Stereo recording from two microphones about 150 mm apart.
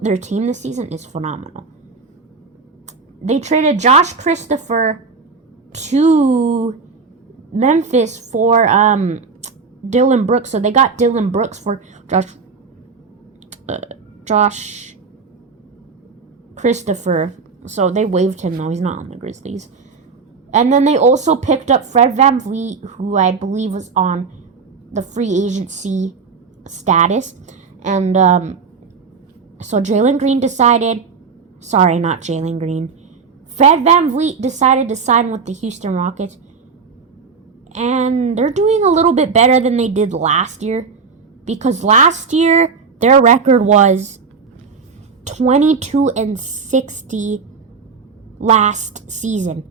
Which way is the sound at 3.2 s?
50° right (ahead or behind).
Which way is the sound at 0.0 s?
50° right (ahead or behind).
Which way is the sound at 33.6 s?
50° right (ahead or behind).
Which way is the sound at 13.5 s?
50° right (ahead or behind).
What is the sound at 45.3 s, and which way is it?
Speech, 50° right (ahead or behind).